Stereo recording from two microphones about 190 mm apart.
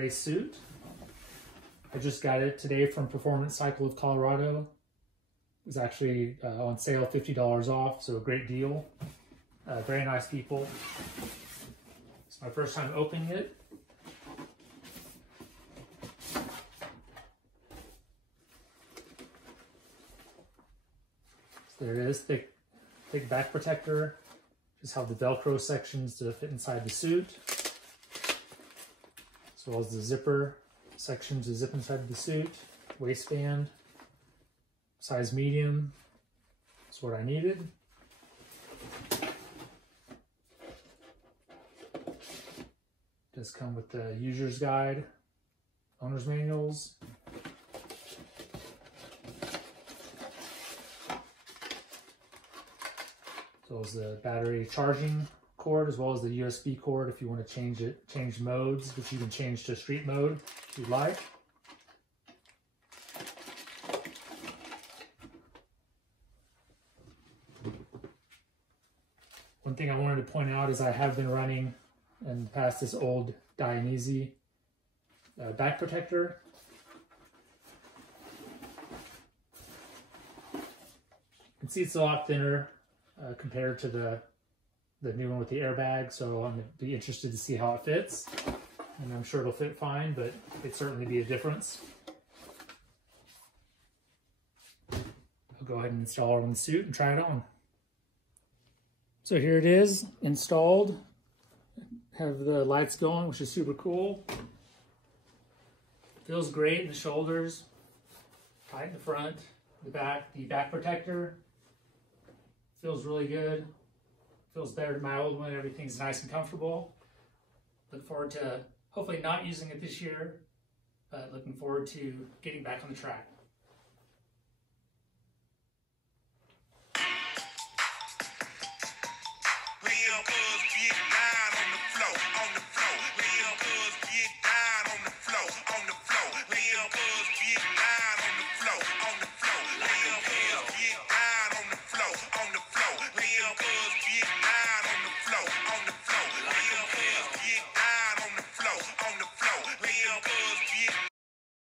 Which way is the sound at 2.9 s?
25° right (ahead or behind).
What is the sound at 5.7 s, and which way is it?
Speech, 30° right (ahead or behind).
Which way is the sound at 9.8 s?
15° right (ahead or behind).